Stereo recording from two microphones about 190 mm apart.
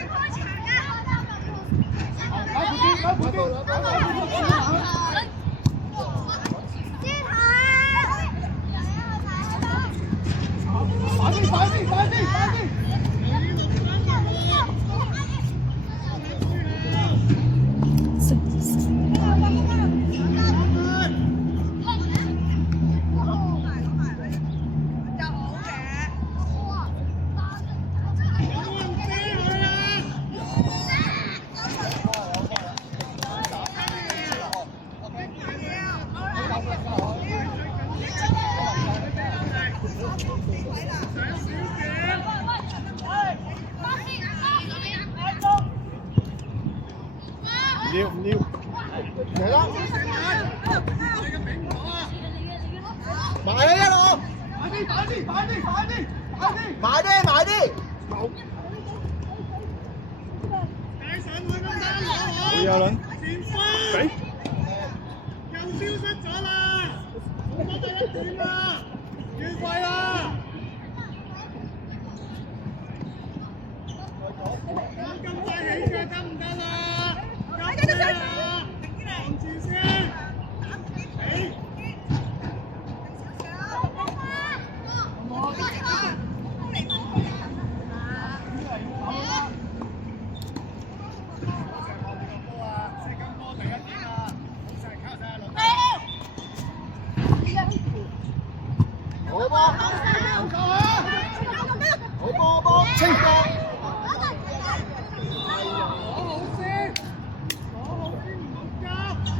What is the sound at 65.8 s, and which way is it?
Vehicle, 45° left (ahead or behind).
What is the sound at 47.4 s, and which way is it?
Children playing, 55° right (ahead or behind).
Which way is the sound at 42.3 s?
35° left (ahead or behind).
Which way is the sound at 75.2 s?
45° left (ahead or behind).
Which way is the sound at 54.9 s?
30° right (ahead or behind).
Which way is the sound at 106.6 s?
Centre (ahead or behind).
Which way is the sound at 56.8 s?
15° left (ahead or behind).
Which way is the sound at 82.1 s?
20° left (ahead or behind).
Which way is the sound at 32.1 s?
35° right (ahead or behind).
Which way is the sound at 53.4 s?
65° left (ahead or behind).